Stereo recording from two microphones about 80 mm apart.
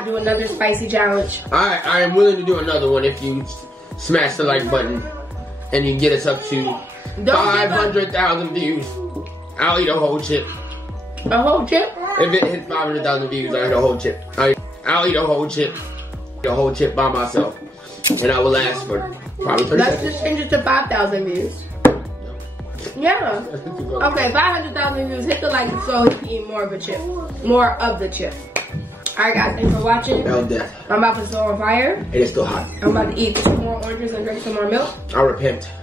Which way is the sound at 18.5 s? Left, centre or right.
Centre.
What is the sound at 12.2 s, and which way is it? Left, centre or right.
Speech, centre.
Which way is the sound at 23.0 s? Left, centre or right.
Centre.